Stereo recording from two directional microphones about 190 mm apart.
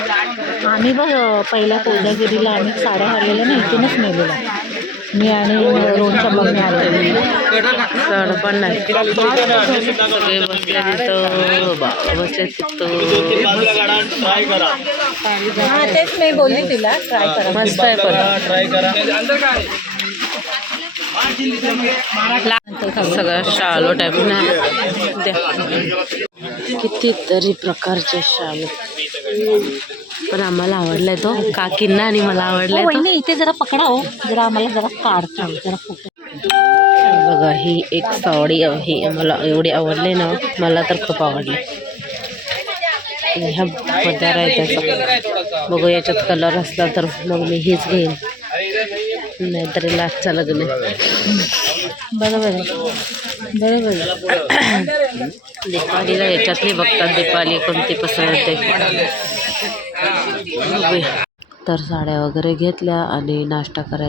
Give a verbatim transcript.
आम्ही बघ पहिल्या कोजागिरीला आम्ही साड्या हरलेल्या ना इथूनच नेलेल्या. मी आणि रोजच्या मम्मी आले सर पण नाही सगळे बसले तिथं बसले तिथं. तेच मी बोलली तिला ट्राय करा मस्त आहे पण ट्राय करा. सगळं शालो टाईप द्या कितीतरी प्रकारचे शालो पण आम्हाला आवडलाय तो काकींना आणि मला आवडलाय तो. इथे जरा पकडा हो जरा आम्हाला जरा काढता जरा फोटो बघा. ही एक साडी आहे आम्हाला एवढी आवडली ना मला तर खूप आवडली. ह्या पदर आहे त्याचा बघू याच्यात कलर असला तर मग मी हीच घेईन नाहीतर लास्टचा लग्न. बरोबर आहे बरोबर. दीपावलीला याच्यातली बघतात दीपावली कोणती पसंत होते. तर साड्या वगैरे घेतल्या आणि नाश्ता करायला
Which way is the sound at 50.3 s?
25° left (ahead or behind).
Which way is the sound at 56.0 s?
Centre (ahead or behind).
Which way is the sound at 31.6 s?
5° left (ahead or behind).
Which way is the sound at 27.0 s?
25° right (ahead or behind).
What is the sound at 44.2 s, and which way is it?
Speech, 5° left (ahead or behind).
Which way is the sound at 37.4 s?
5° right (ahead or behind).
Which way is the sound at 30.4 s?
20° left (ahead or behind).